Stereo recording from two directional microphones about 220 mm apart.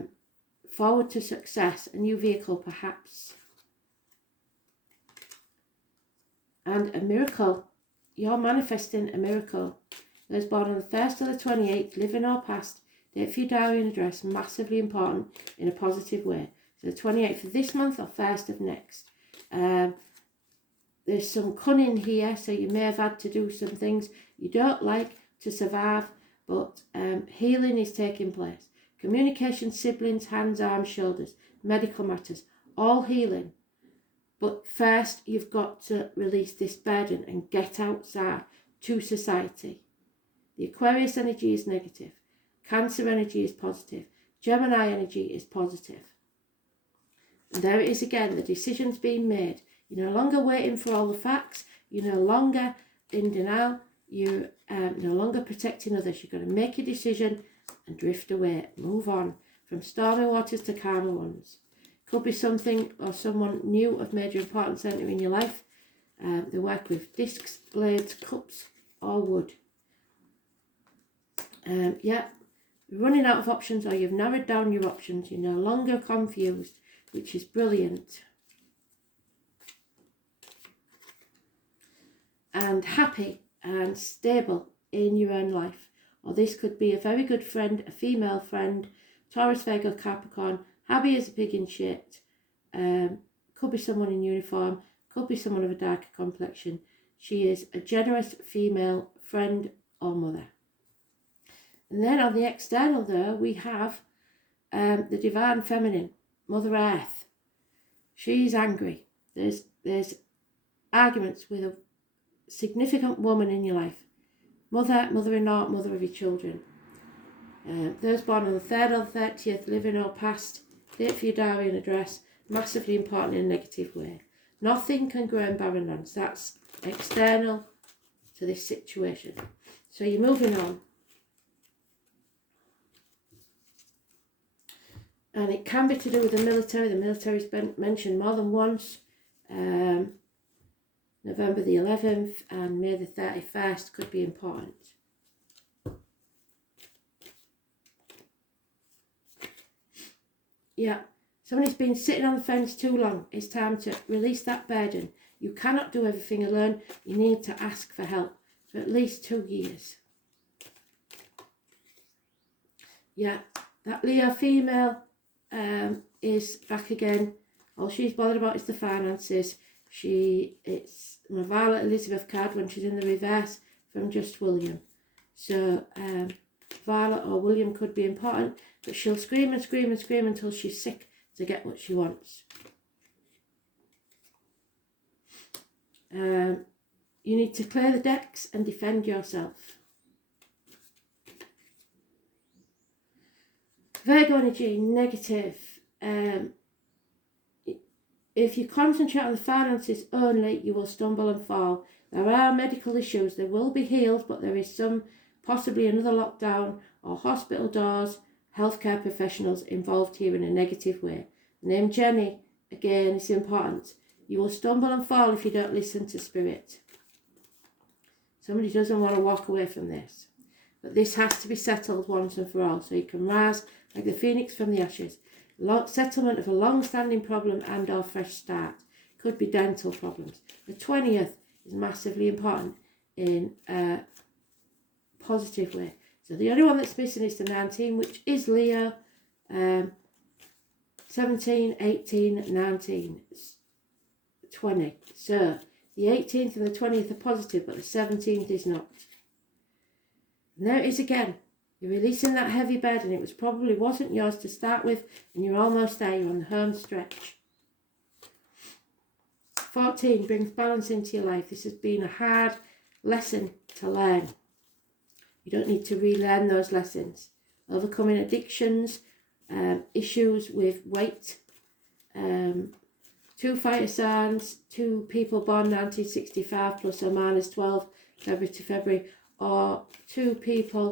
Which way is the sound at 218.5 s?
35° left (ahead or behind).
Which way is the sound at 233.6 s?
35° left (ahead or behind).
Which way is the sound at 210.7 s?
35° left (ahead or behind).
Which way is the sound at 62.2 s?
35° left (ahead or behind).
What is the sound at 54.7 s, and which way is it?
Speech, 35° left (ahead or behind).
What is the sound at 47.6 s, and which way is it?
Speech, 40° left (ahead or behind).